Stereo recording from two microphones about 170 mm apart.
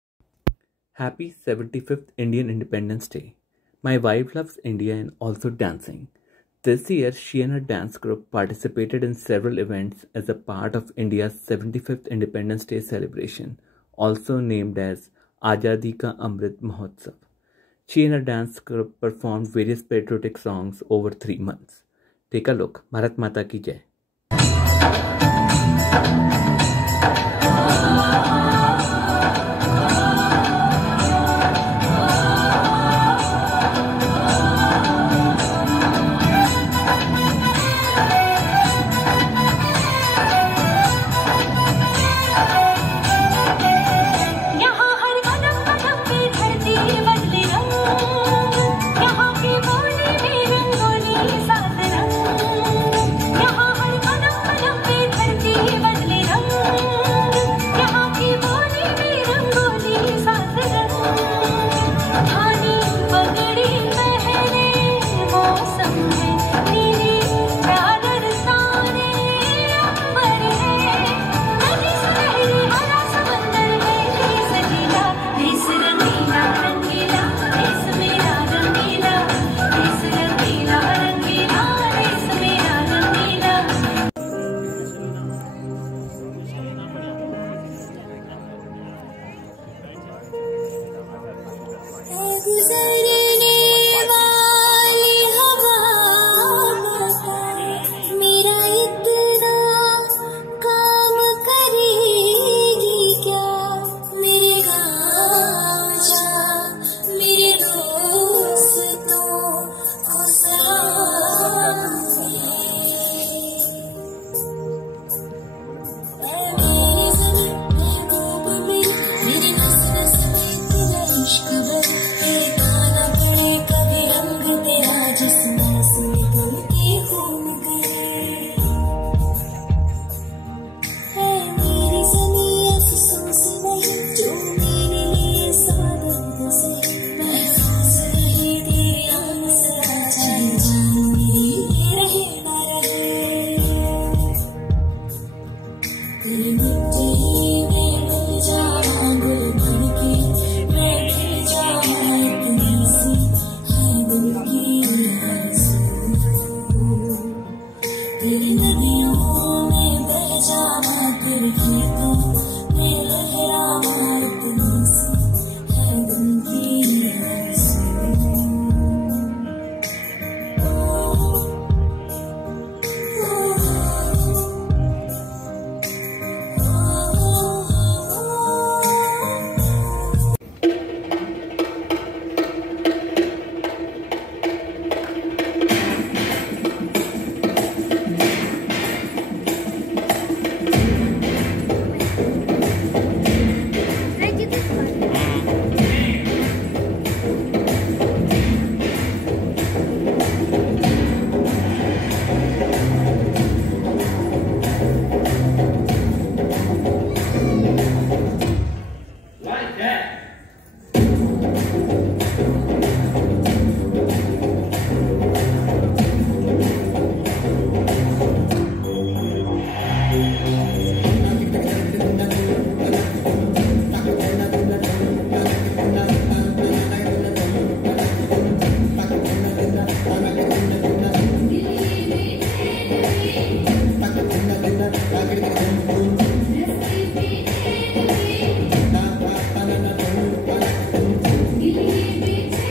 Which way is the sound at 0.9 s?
15° left (ahead or behind).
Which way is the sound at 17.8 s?
15° left (ahead or behind).